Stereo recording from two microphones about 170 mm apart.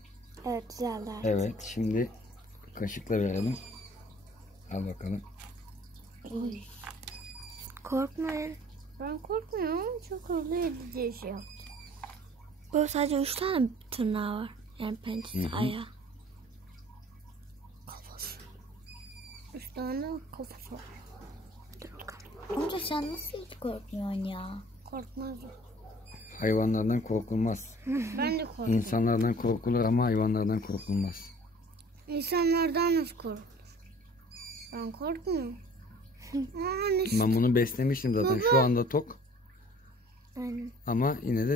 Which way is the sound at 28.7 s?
50° left (ahead or behind).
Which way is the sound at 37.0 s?
65° left (ahead or behind).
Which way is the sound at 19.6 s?
70° right (ahead or behind).